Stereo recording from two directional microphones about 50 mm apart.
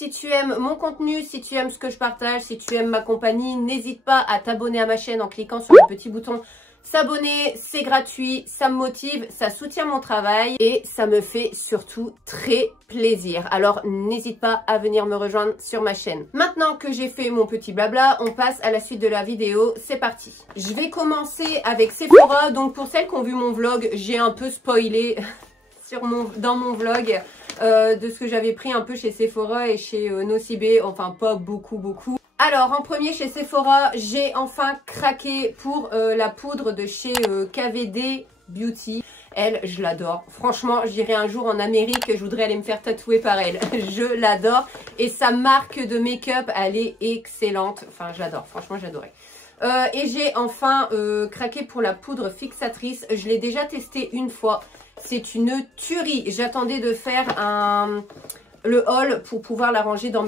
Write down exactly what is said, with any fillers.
Si tu aimes mon contenu, si tu aimes ce que je partage, si tu aimes ma compagnie, n'hésite pas à t'abonner à ma chaîne en cliquant sur le petit bouton s'abonner. C'est gratuit, ça me motive, ça soutient mon travail et ça me fait surtout très plaisir. Alors n'hésite pas à venir me rejoindre sur ma chaîne. Maintenant que j'ai fait mon petit blabla, on passe à la suite de la vidéo. C'est parti. Je vais commencer avec Sephora. Donc pour celles qui ont vu mon vlog, j'ai un peu spoilé sur mon, dans mon vlog. Euh, de ce que j'avais pris un peu chez Sephora et chez euh, Nocibé, enfin pas beaucoup beaucoup. Alors en premier chez Sephora, j'ai enfin craqué pour euh, la poudre de chez euh, K V D Beauty. Elle, je l'adore. Franchement, j'irai un jour en Amérique, je voudrais aller me faire tatouer par elle. Je l'adore. Et sa marque de make-up, elle est excellente. Enfin, j'adore. Franchement, j'adorais. Euh, et j'ai enfin euh, craqué pour la poudre fixatrice. Je l'ai déjà testée une fois. C'est une tuerie. J'attendais de faire un, le haul pour pouvoir la ranger dans mes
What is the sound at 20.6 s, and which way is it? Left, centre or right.
Speech, left.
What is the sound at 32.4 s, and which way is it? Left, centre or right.
A woman's voice, left.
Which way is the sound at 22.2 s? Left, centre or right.
Left.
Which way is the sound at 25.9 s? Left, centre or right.
Left.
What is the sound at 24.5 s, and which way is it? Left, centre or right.
Speech, left.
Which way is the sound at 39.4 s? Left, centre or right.
Left.